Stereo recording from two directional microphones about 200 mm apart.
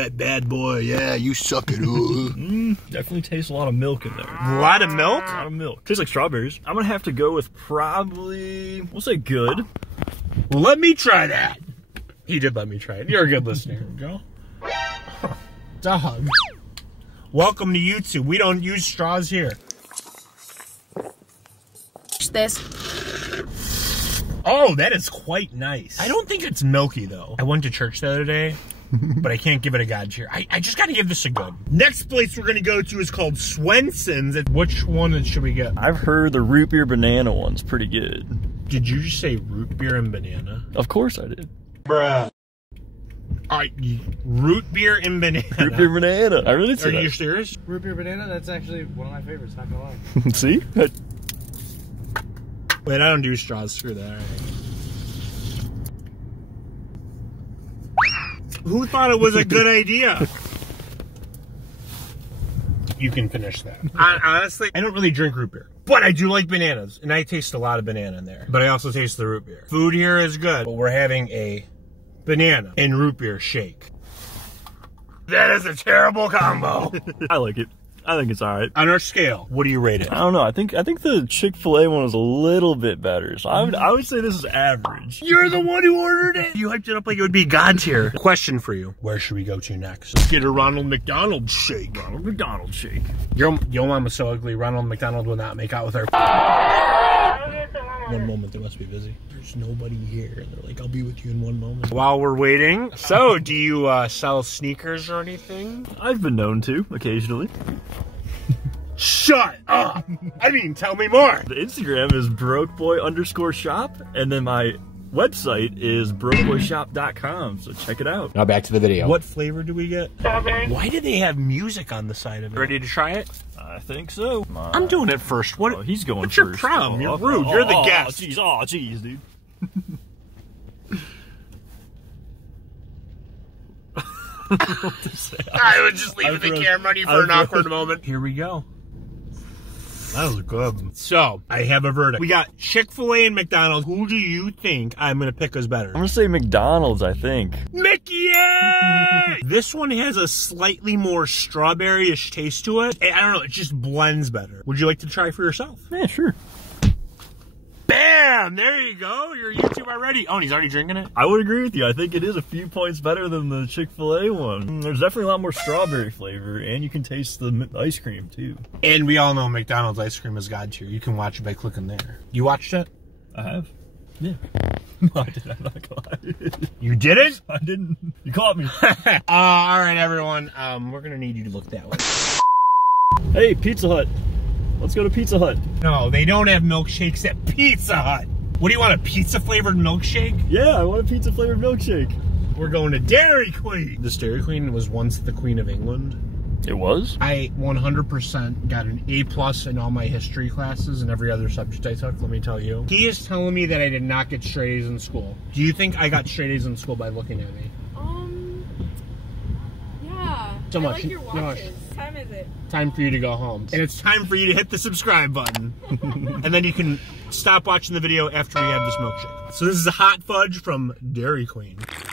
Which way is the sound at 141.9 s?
10° right (ahead or behind).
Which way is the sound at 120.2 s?
5° left (ahead or behind).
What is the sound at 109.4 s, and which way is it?
Speech, 10° right (ahead or behind).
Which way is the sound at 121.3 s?
10° right (ahead or behind).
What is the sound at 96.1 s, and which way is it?
Crowd, centre (ahead or behind).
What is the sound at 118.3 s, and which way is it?
Speech, 40° left (ahead or behind).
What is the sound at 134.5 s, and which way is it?
Speech, 10° right (ahead or behind).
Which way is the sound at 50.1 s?
25° right (ahead or behind).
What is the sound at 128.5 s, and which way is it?
Speech, 35° right (ahead or behind).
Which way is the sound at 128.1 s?
50° right (ahead or behind).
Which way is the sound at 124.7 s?
15° right (ahead or behind).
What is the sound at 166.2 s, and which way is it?
Speech, 20° right (ahead or behind).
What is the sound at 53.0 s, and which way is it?
A man's voice, 15° right (ahead or behind).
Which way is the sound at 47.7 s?
20° left (ahead or behind).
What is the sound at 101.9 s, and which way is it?
Speech, 5° right (ahead or behind).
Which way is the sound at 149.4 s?
15° right (ahead or behind).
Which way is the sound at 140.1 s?
Centre (ahead or behind).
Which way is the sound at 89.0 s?
5° right (ahead or behind).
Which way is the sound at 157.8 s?
25° right (ahead or behind).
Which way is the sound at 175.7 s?
15° right (ahead or behind).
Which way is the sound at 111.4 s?
Centre (ahead or behind).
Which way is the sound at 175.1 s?
30° right (ahead or behind).